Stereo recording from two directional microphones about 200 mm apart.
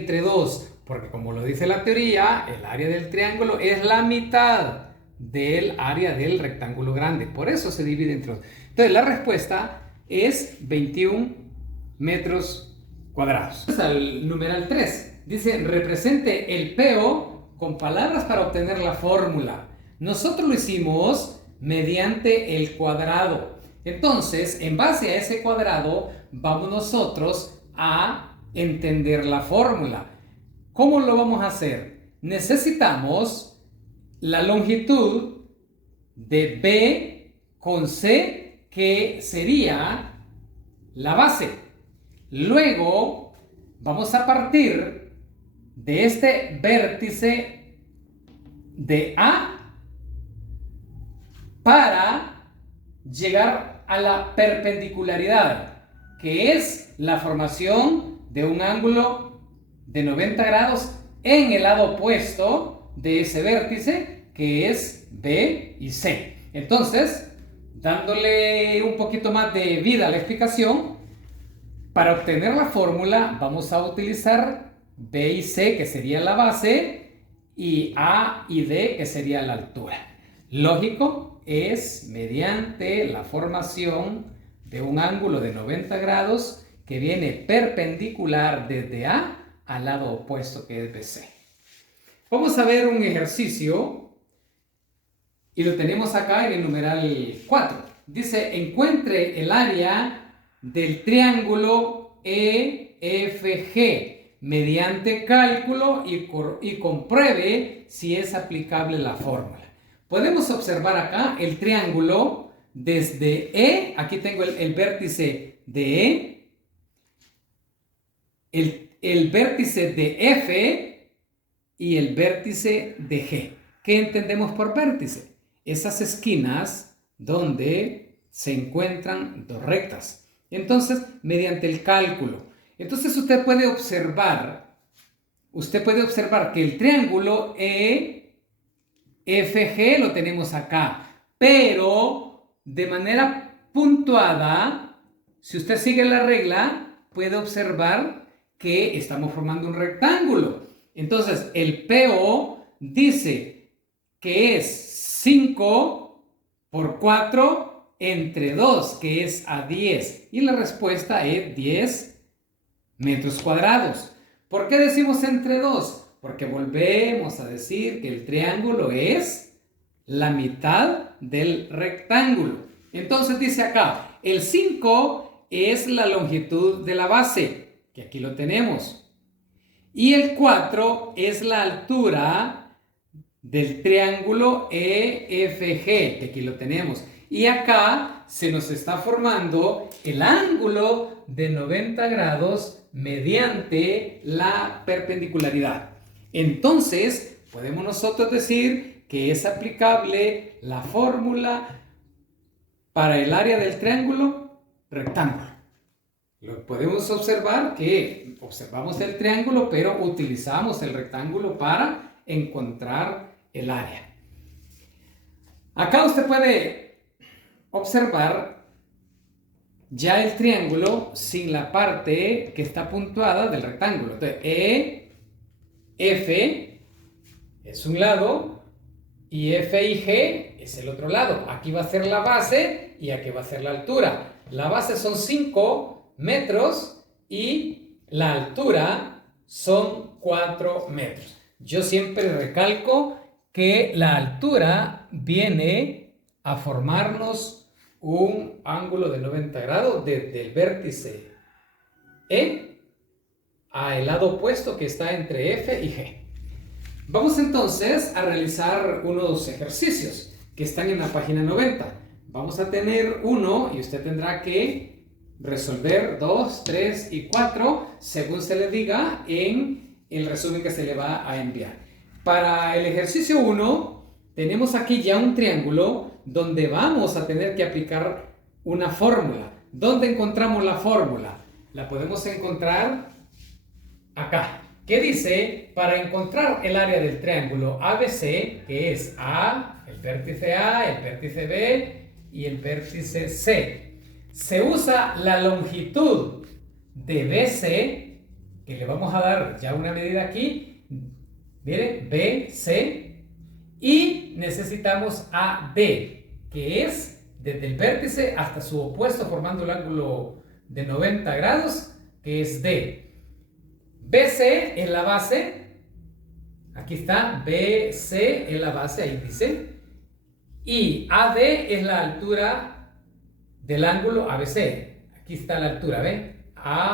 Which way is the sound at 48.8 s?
50° right (ahead or behind).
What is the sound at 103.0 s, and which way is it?
Speech, 50° right (ahead or behind).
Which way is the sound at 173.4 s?
45° right (ahead or behind).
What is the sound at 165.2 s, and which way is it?
Speech, 50° right (ahead or behind).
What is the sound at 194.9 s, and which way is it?
Speech, 40° right (ahead or behind).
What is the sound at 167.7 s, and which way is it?
Speech, 45° right (ahead or behind).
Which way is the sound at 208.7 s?
50° right (ahead or behind).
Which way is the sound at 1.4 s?
60° right (ahead or behind).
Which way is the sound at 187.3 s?
50° right (ahead or behind).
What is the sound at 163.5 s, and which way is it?
Speech, 45° right (ahead or behind).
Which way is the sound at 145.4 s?
60° right (ahead or behind).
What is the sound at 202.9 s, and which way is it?
Speech, 45° right (ahead or behind).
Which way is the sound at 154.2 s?
45° right (ahead or behind).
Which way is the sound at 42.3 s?
55° right (ahead or behind).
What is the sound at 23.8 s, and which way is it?
Speech, 50° right (ahead or behind).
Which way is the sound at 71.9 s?
55° right (ahead or behind).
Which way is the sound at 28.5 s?
55° right (ahead or behind).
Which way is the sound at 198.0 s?
45° right (ahead or behind).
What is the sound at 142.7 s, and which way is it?
A woman's voice, 60° right (ahead or behind).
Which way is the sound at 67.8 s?
55° right (ahead or behind).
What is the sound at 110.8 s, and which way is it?
Speech, 55° right (ahead or behind).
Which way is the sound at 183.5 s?
45° right (ahead or behind).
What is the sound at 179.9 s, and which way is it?
Speech, 40° right (ahead or behind).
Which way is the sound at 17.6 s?
50° right (ahead or behind).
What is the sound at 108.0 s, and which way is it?
Speech, 50° right (ahead or behind).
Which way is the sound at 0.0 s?
55° right (ahead or behind).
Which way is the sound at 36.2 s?
55° right (ahead or behind).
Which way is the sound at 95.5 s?
55° right (ahead or behind).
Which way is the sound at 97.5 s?
55° right (ahead or behind).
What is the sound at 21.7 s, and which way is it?
Speech, 50° right (ahead or behind).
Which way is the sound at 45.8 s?
50° right (ahead or behind).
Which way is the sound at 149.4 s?
50° right (ahead or behind).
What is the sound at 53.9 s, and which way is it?
A man's voice, 50° right (ahead or behind).